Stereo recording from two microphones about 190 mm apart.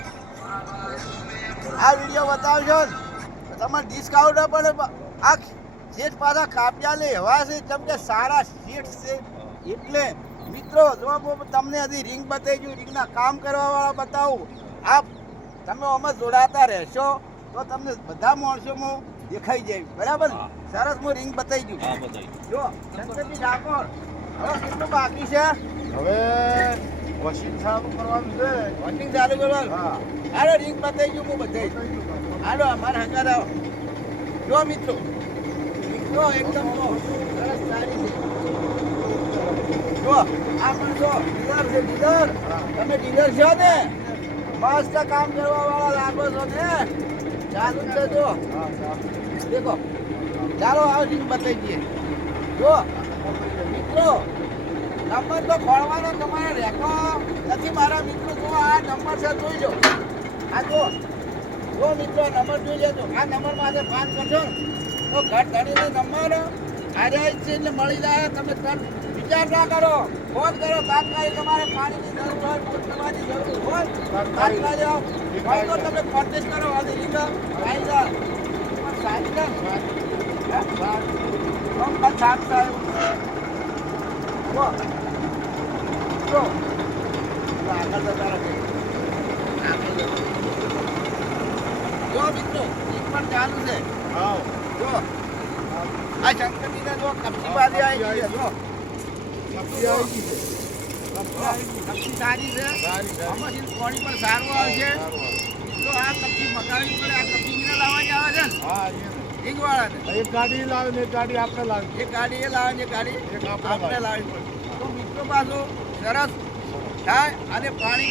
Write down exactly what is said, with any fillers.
આ વિડીયો બતાવશો ને તમારે ડિસ્કાઉન્ટ પડે. આ શેઠ પાછા કાપ્યા લે એવા છે કેમ કે સારા શેઠ છે એટલે મિત્રો જો તમને હજી રિંગ બતાવી દઉં, રિંગના કામ કરવાવાળા બતાવું. આપ તમે આમાં જોડાતા રહેશો તો તમને બધા માણસોમાં દેખાઈ જાય. બરાબર, સરસ હું રિંગ બતાવી દઉં. જો શંકરજી ઠાકોર હવે કેટલું બાકી છે? હવે વોશિંગ ચાલુ કરવાનું છે. વોશિંગ ચાલુ કરવાનું? હા. હાલો રિંગ બતાવી દઉં હું બતાવી. હાલો અમારા હંગાર આવો. જો મિત્રો જો એકદમ સરસ સારી છે. જો આ પણ જો ડીલર છે. ડીલર તમે ડીલર છો ને? મસ્ત કામ કરવા વાળા લાગો છો ને? ચાલુ છે જો દેખો. ચાલો આ રિંગ બતાવી દઈએ. જો મિત્રો નંબર તો ખોલવાનો તમારે રેકો નથી મારા મિત્રો. જો આ નંબર છે જોઈ લો. આ જો જો મિત્રો નંબર જોઈ લેજો. આ નંબર માથે ફોન કરશો તો ઘર ધણીનો નંબર આજે છે એટલે મળી જાય. તમે વિચાર ના કરો, ફોન કરો. તાત્કાલિક તમારે પાણીની જરૂર હોય, ફોન કરવાની જરૂર હોય તાત્કાલિક ફોન કરો. તમે કોન્ટેક્ટ કરો. આજે રીંગ આવી જાય પણ સારી ને સાત સાહેબ જો આગળ જતા રહે. જો મિત્રો એક પણ ચાલુ છે. જો આ શંકરજીને જો કપસી બાજી આવી ગઈ છે. જો કપસી આવી ગઈ છે. કપસી સારી છે. આમાં પાણી પણ સારું આવે છે. તો આ કપસી મગાવી પડે. આ કપસીને લાવવાની આવે છે ને? હા, એક વાળાને એક ગાડી લાવે ને એક ગાડી આપણે લાવે. એક ગાડી એ લાવે ને એક ગાડી આપણે લાવવી પડે. તો મિત્રો પાછું સરસ થાય અને પાણી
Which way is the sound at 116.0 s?
10° left (ahead or behind).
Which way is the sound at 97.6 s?
10° left (ahead or behind).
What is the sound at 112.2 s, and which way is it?
Speech, 10° left (ahead or behind).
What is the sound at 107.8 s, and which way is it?
Speech, centre (ahead or behind).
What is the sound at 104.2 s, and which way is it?
Speech, 5° left (ahead or behind).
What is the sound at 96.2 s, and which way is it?
Speech, centre (ahead or behind).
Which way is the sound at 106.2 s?
40° right (ahead or behind).